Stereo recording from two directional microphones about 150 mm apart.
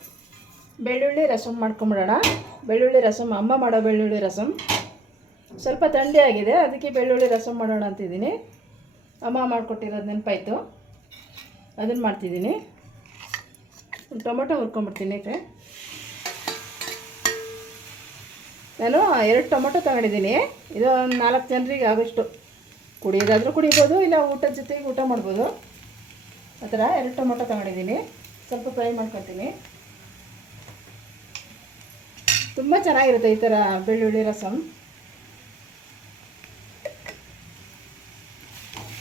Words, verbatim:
ಬೆಳ್ಳುಳ್ಳಿ ರಸಮ್ ಮಾಡ್ಕೊಂಬಿಡೋಣ. ಬೆಳ್ಳುಳ್ಳಿ ರಸಮ್ ಅಮ್ಮ ಮಾಡೋ ಬೆಳ್ಳುಳ್ಳಿ ರಸಮ್ ಸ್ವಲ್ಪ ಥಂಡಿ ಆಗಿದೆ, ಅದಕ್ಕೆ ಬೆಳ್ಳುಳ್ಳಿ ರಸಮ್ ಮಾಡೋಣ ಅಂತಿದ್ದೀನಿ. ಅಮ್ಮ ಮಾಡಿಕೊಟ್ಟಿರೋದು ನೆನಪಾಯಿತು, ಅದನ್ನು ಮಾಡ್ತಿದ್ದೀನಿ. ಒಂದು ಟೊಮೊಟೊ ಹುರ್ಕೊಂಬಿಡ್ತೀನಿ. ನಾನು ಎರಡು ಟೊಮೊಟೊ ತಗೊಂಡಿದ್ದೀನಿ. ಇದು ಒಂದು ನಾಲ್ಕು ಜನರಿಗೆ ಆಗೋಷ್ಟು, ಕುಡಿಯೋದಾದರೂ ಕುಡಿಬೋದು, ಇಲ್ಲ ಊಟದ ಜೊತೆಗೆ ಊಟ ಮಾಡ್ಬೋದು. ಆ ಥರ ಎರಡು ಟೊಮೊಟೊ ತಗೊಂಡಿದ್ದೀನಿ. ಸ್ವಲ್ಪ ಫ್ರೈ ಮಾಡ್ಕೊತೀನಿ. ತುಂಬ ಚೆನ್ನಾಗಿರುತ್ತೆ ಈ ಥರ ಬೆಳ್ಳುಳ್ಳಿ ರಸಮ್.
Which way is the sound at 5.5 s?
30° right (ahead or behind).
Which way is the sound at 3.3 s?
30° right (ahead or behind).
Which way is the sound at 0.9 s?
15° right (ahead or behind).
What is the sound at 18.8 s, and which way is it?
A woman's voice, 30° right (ahead or behind).